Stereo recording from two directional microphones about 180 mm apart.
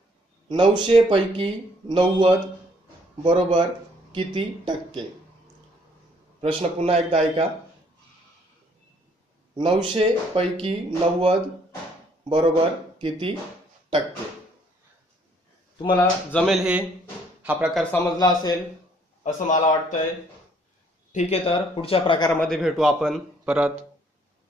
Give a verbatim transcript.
नऊशे पैकी नव्वद बरोबर किती टक्के? प्रश्न पुन्हा एकदा ऐका. नऊशे पैकी नव्वद बरोबर किती टक्के? तुम्हाला जमेल हे, हा प्रकार समजला असेल असं मला वाटतंय. ठीक आहे, तर पुढच्या प्रकारामध्ये भेटू आपण परत.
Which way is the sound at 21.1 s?
40° left (ahead or behind).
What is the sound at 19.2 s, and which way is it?
Speech, 45° left (ahead or behind).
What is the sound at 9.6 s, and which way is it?
Speech, 30° right (ahead or behind).